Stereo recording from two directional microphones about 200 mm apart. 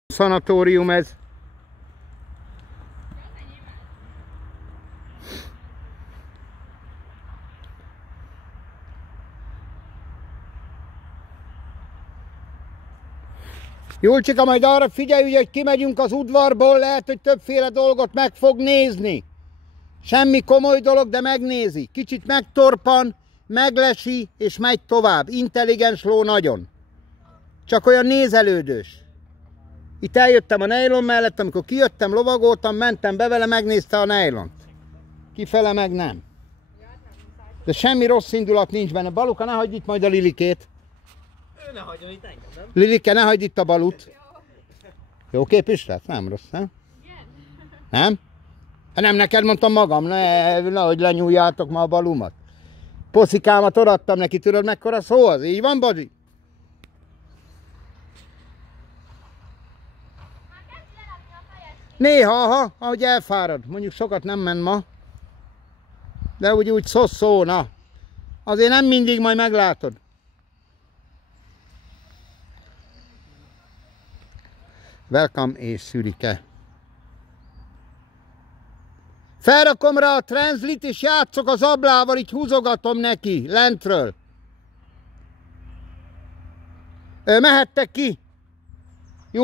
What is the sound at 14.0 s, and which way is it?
Speech, 15° left (ahead or behind).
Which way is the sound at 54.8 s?
10° left (ahead or behind).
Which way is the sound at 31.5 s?
15° left (ahead or behind).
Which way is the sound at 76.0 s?
25° left (ahead or behind).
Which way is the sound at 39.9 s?
35° left (ahead or behind).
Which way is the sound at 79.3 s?
20° left (ahead or behind).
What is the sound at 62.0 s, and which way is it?
A man's voice, 15° left (ahead or behind).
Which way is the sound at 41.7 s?
5° left (ahead or behind).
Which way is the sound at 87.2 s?
20° left (ahead or behind).